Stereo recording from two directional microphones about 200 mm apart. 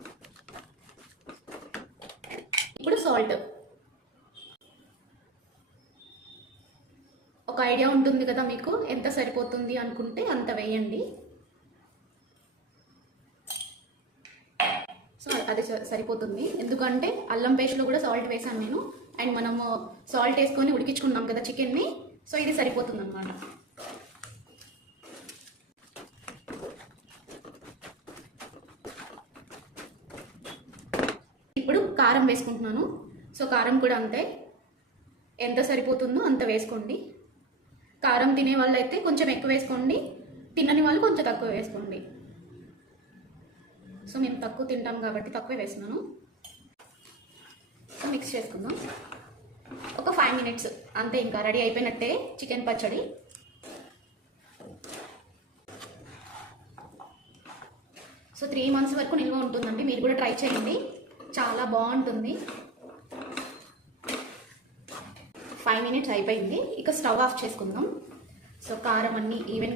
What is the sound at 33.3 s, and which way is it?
A woman's voice, 50° right (ahead or behind).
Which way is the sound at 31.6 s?
55° right (ahead or behind).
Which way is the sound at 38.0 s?
50° right (ahead or behind).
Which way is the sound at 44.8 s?
50° right (ahead or behind).